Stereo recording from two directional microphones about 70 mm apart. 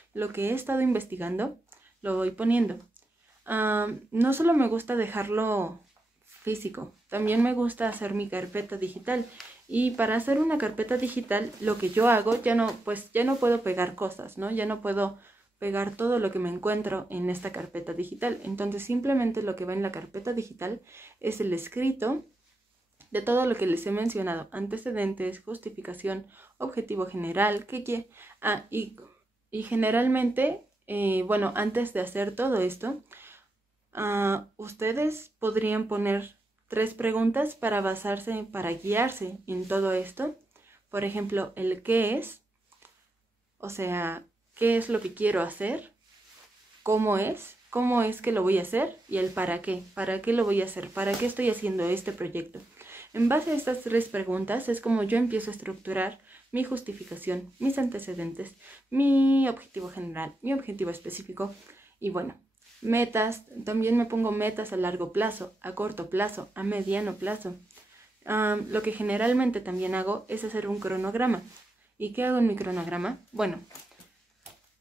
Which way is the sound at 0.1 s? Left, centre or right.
Right.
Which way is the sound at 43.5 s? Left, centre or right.
Right.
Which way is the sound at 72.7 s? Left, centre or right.
Centre.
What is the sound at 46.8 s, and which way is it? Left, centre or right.
Speech, right.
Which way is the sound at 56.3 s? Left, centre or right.
Right.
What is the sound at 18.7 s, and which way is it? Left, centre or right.
Speech, right.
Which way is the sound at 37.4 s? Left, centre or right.
Right.